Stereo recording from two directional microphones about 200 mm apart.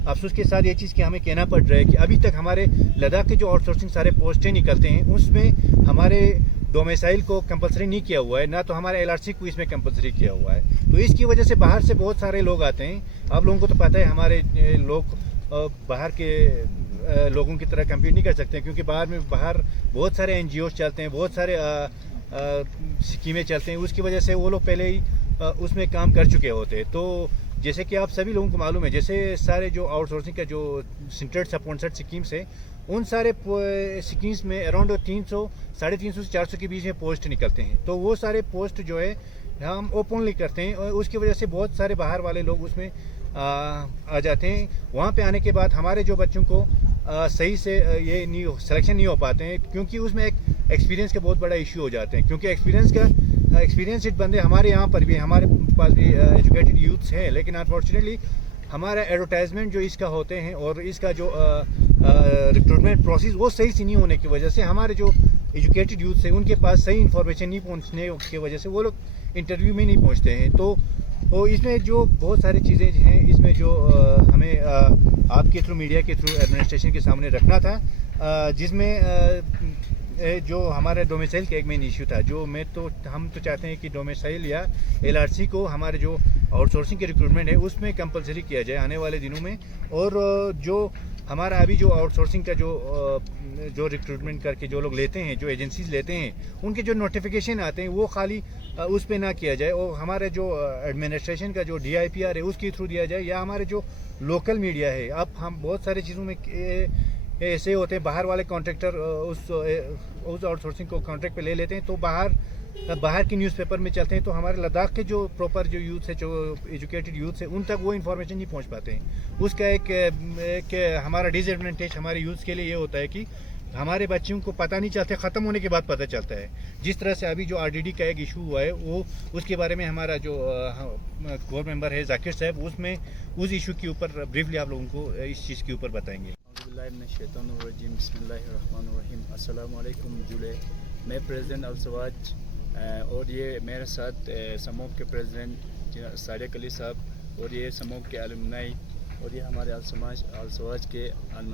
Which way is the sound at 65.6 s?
Centre (ahead or behind).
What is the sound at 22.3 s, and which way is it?
Speech, centre (ahead or behind).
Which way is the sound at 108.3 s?
Centre (ahead or behind).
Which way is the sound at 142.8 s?
10° left (ahead or behind).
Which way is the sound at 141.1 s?
10° left (ahead or behind).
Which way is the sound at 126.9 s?
Centre (ahead or behind).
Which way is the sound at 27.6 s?
Centre (ahead or behind).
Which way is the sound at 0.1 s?
Centre (ahead or behind).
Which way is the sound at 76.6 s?
Centre (ahead or behind).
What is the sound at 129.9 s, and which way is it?
A man's voice, centre (ahead or behind).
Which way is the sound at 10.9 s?
Centre (ahead or behind).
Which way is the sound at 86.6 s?
5° right (ahead or behind).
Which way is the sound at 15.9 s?
Centre (ahead or behind).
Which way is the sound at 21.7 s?
Centre (ahead or behind).